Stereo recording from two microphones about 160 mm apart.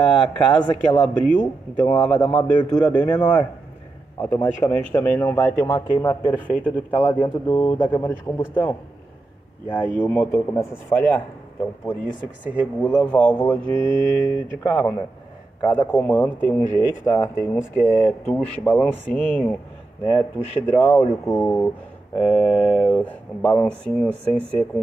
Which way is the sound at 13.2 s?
30° left (ahead or behind).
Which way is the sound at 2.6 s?
15° left (ahead or behind).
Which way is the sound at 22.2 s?
5° left (ahead or behind).